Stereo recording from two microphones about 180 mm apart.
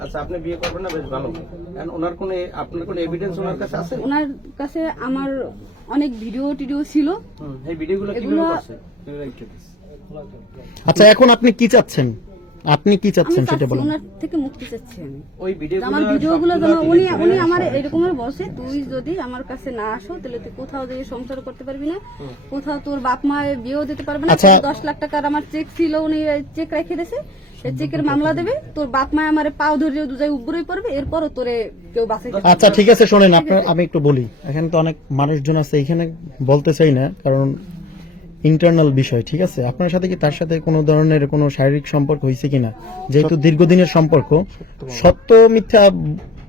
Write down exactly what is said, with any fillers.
আচ্ছা, আপনি বিয়ে করবেন না, বেশ ভালো। ওনার কোনো আপনার কোনো এভিডেন্স ওনার কাছে আছে? ওনার কাছে আমার অনেক ভিডিও টিডিও ছিল। এই ভিডিওগুলো কিভাবে করছে? আচ্ছা, এখন আপনি কি চাচ্ছেন? আপনি কি চাচ্ছেন সেটা বলুন। ওনার থেকে মুক্তি চাচ্ছি আমি। ওই ভিডিওগুলো, আমার ভিডিওগুলো যেন উনি উনি আমার এরকমের বসে, তুই যদি আমার কাছে না আসো তাহলে তুই কোথাও গিয়ে সংসার করতে পারবি না, কোথাও তোর বাপ মা বিয়েও দিতে পারবে না। দশ লাখ টাকার আমার চেক ছিল, উনি চেক রেখে দিয়েছে, চেকের মামলা দেবে, তোর বাপ মা আমার পাও ধরে দুজায় উপরেই পড়বে, এরপরও তোরে কেউ বাঁচাই। আচ্ছা ঠিক আছে, শোনেন, আপনার আমি একটু বলি, এখানে তো অনেক মানুষজন আছে, এখানে বলতে চাই না কারণ ইন্টারনাল বিষয়, ঠিক আছে? আপনার সাথে কি তার সাথে কোনো ধরনের কোনো শারীরিক সম্পর্ক হয়েছে কিনা? যেহেতু দীর্ঘদিনের সম্পর্ক, সত্য মিথ্যা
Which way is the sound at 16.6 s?
Centre (ahead or behind).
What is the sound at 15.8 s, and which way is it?
A woman's voice, 10° left (ahead or behind).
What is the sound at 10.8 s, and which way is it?
Speech, 50° left (ahead or behind).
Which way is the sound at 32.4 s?
50° left (ahead or behind).